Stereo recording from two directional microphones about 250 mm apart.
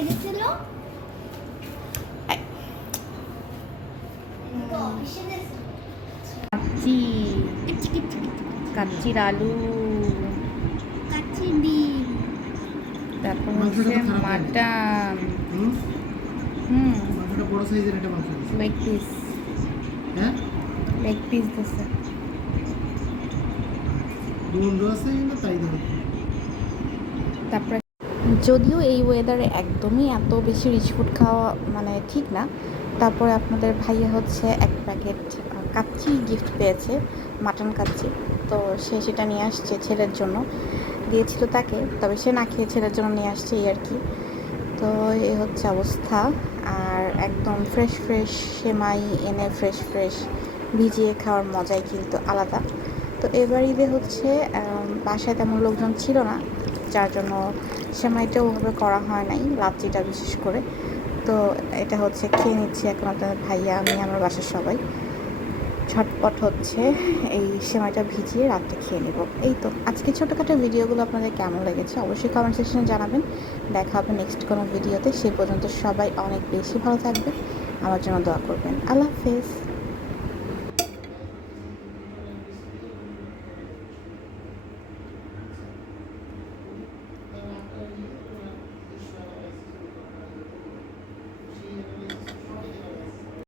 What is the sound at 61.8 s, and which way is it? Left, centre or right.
Speech, centre.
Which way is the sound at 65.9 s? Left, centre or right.
Centre.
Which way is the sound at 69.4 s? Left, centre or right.
Centre.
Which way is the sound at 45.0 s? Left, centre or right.
Centre.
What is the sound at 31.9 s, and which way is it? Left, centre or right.
Speech, centre.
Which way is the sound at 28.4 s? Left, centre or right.
Centre.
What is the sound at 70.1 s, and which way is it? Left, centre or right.
Speech, centre.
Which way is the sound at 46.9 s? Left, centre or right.
Centre.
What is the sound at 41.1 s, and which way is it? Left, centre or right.
Speech, centre.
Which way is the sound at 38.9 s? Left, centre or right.
Centre.